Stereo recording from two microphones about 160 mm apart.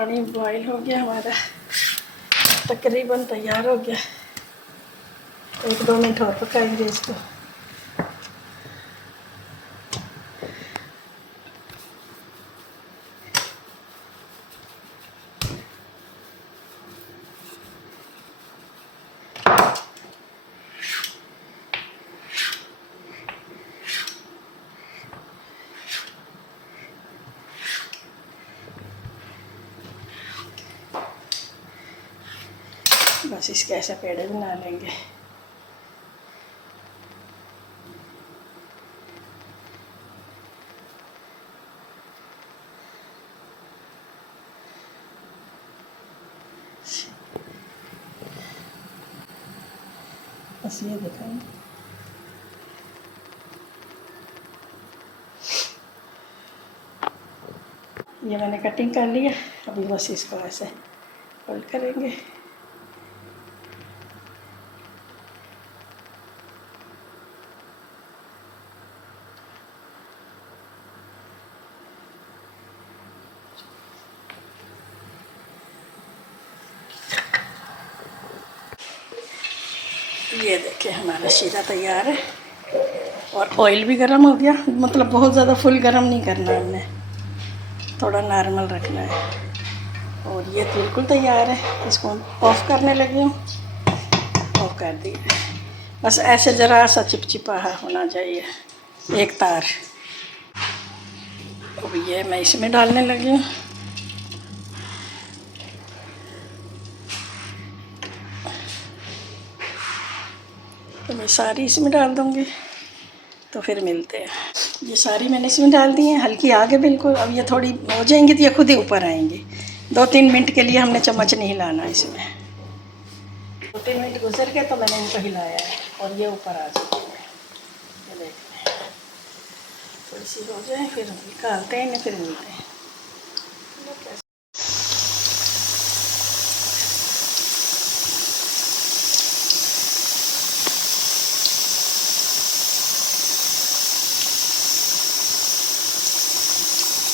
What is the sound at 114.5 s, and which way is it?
Speech, 25° right (ahead or behind).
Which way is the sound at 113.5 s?
10° right (ahead or behind).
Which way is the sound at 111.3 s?
10° right (ahead or behind).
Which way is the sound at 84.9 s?
30° right (ahead or behind).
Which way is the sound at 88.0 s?
15° right (ahead or behind).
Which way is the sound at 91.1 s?
25° right (ahead or behind).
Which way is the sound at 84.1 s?
10° right (ahead or behind).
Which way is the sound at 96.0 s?
15° right (ahead or behind).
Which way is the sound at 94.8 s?
20° right (ahead or behind).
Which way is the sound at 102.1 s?
Centre (ahead or behind).